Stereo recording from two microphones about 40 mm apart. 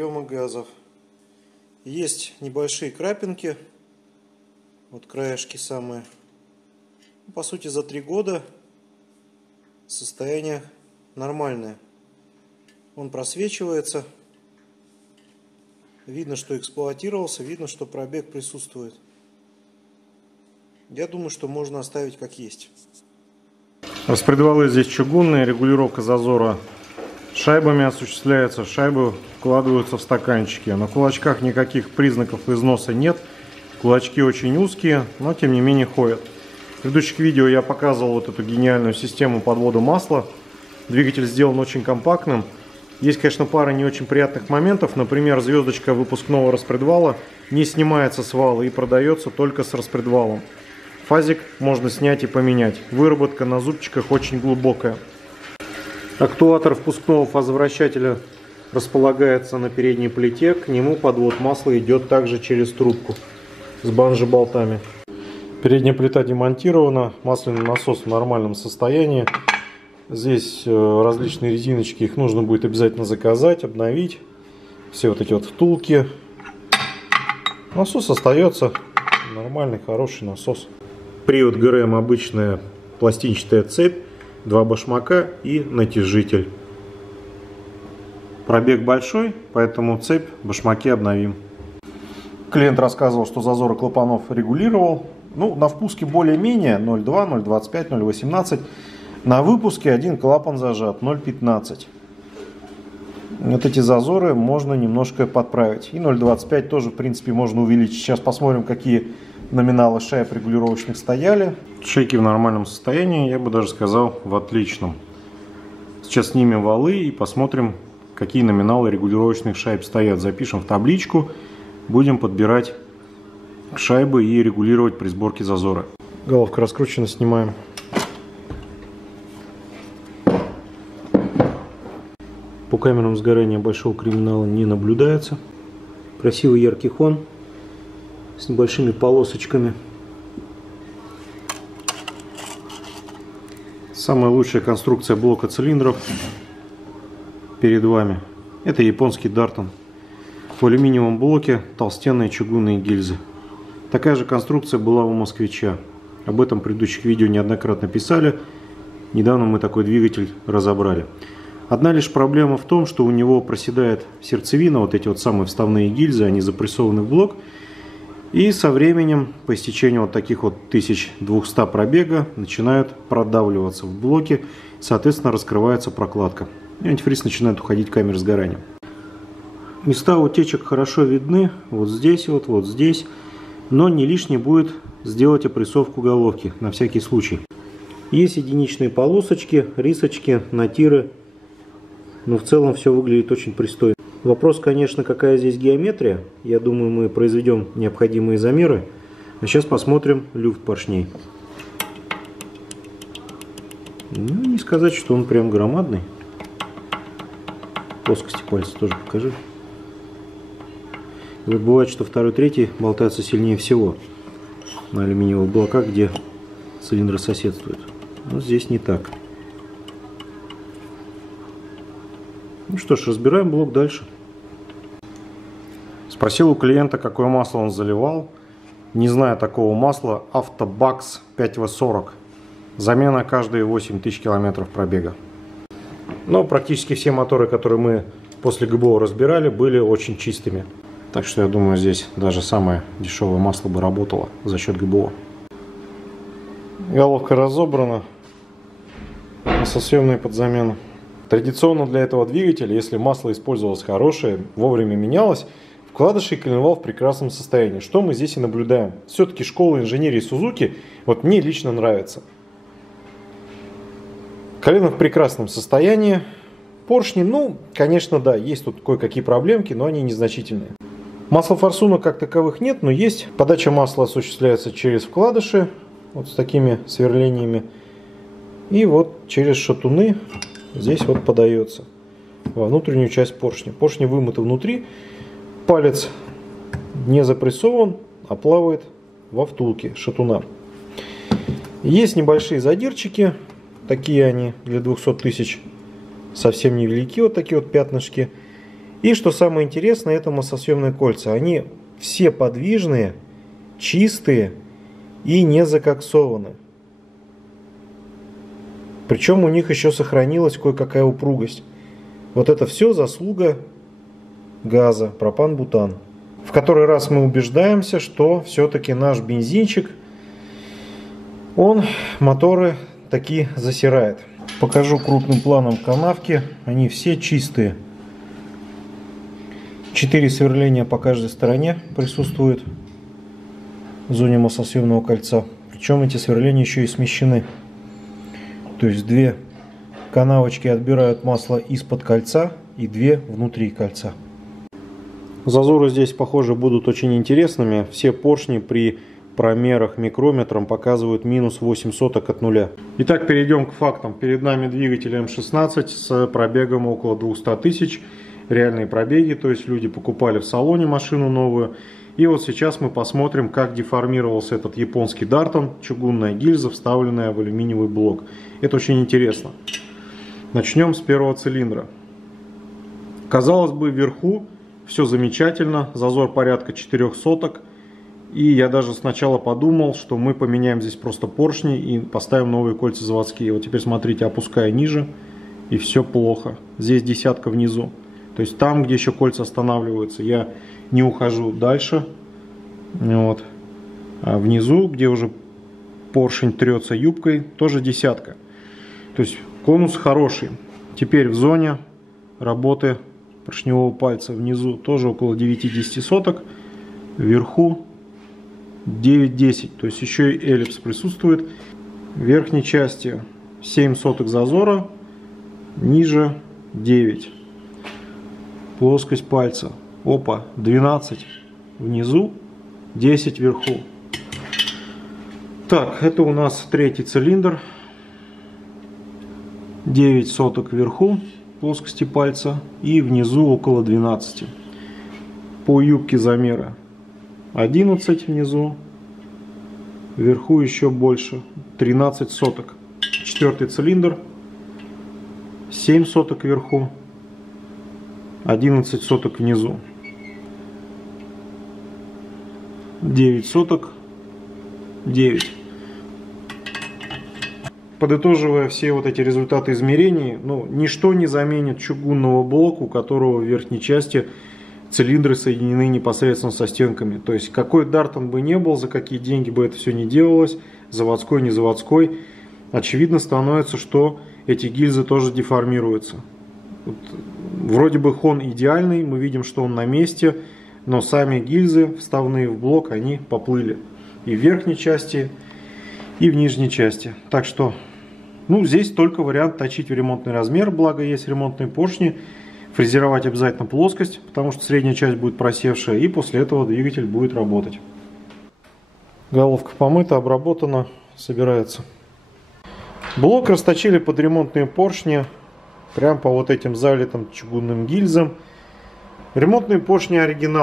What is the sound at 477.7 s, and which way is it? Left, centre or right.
A man's voice, left.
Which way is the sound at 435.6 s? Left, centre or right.
Left.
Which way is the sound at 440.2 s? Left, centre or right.
Left.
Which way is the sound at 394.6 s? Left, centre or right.
Left.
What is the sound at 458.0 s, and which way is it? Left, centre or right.
Speech, left.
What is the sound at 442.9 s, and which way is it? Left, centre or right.
Dishes, centre.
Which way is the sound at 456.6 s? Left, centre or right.
Centre.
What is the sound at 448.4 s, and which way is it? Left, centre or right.
Speech, left.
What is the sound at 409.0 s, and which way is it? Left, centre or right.
Speech, left.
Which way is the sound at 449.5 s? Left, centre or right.
Left.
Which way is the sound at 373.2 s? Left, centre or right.
Left.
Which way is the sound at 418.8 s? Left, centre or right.
Left.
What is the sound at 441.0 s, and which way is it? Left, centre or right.
Speech, left.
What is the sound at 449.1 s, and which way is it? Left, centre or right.
Speech, centre.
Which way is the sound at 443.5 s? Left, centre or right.
Left.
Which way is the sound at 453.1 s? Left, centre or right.
Left.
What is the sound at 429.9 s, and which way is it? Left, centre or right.
A man's voice, left.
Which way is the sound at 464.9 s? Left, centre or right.
Left.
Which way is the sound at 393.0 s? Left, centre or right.
Left.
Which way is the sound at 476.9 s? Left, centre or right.
Centre.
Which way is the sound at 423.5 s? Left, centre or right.
Centre.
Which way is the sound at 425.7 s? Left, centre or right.
Left.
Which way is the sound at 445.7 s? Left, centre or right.
Left.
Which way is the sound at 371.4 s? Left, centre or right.
Left.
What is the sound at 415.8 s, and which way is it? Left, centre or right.
Speech, left.